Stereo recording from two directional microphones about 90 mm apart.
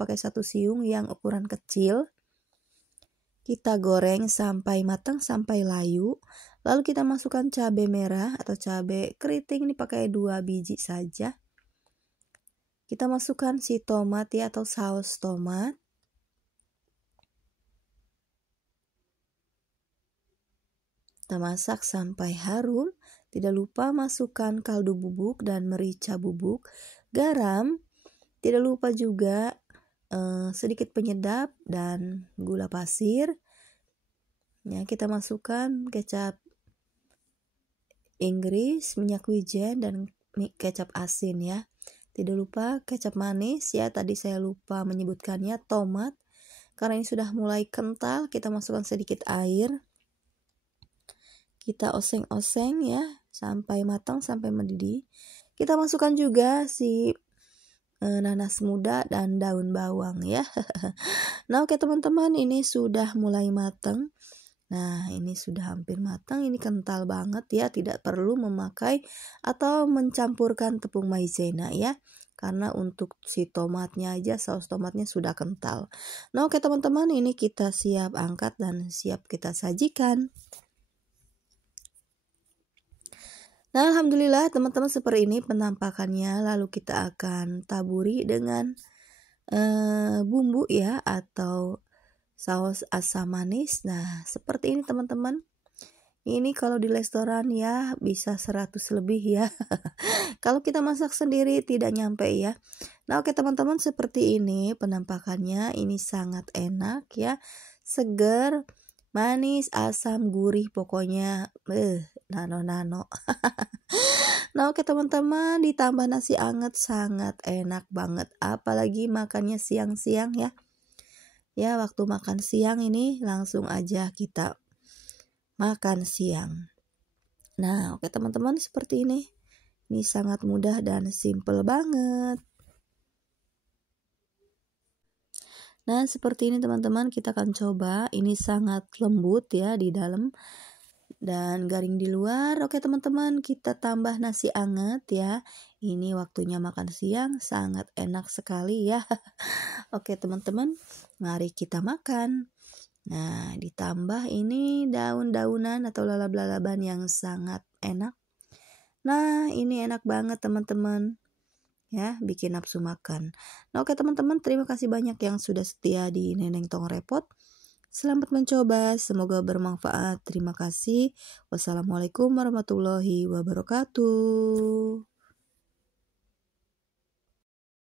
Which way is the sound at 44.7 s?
40° right (ahead or behind).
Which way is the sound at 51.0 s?
60° right (ahead or behind).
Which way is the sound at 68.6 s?
40° right (ahead or behind).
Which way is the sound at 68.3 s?
25° right (ahead or behind).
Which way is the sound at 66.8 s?
45° right (ahead or behind).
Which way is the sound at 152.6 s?
20° right (ahead or behind).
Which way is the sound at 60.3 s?
55° right (ahead or behind).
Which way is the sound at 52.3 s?
65° right (ahead or behind).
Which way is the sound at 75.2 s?
50° right (ahead or behind).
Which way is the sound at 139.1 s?
40° right (ahead or behind).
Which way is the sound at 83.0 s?
60° right (ahead or behind).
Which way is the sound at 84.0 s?
30° right (ahead or behind).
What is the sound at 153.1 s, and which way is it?
Speech, 45° right (ahead or behind).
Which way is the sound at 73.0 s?
30° right (ahead or behind).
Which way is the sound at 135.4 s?
55° right (ahead or behind).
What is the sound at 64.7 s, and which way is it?
Speech, 55° right (ahead or behind).